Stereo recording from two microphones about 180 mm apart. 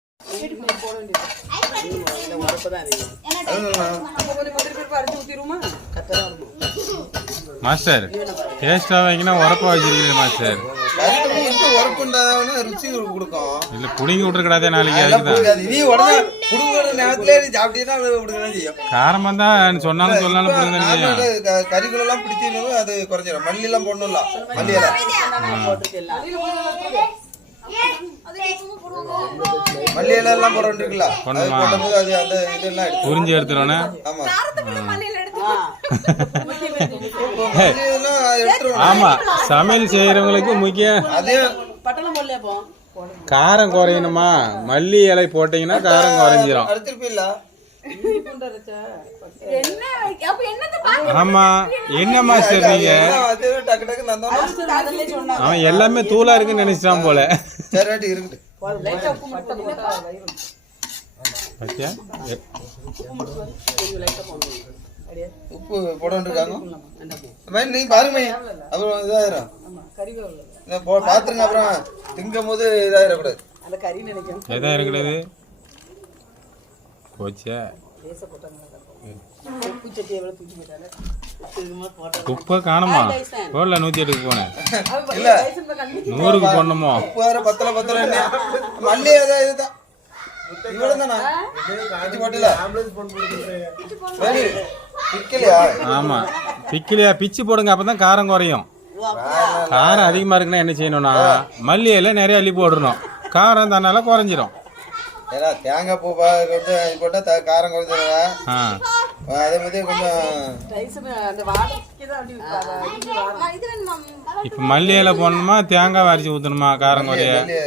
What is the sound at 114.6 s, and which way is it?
Speech, 35° right (ahead or behind).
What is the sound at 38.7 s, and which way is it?
Speech, 35° right (ahead or behind).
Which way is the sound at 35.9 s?
35° right (ahead or behind).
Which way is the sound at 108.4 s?
30° right (ahead or behind).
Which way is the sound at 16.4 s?
25° right (ahead or behind).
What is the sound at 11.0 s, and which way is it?
Children playing, 20° right (ahead or behind).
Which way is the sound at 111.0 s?
25° right (ahead or behind).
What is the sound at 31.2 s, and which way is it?
Speech, 35° right (ahead or behind).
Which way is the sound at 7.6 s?
30° right (ahead or behind).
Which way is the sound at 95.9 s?
25° right (ahead or behind).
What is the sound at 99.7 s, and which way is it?
A man's voice, 30° right (ahead or behind).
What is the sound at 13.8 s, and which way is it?
Speech, 30° right (ahead or behind).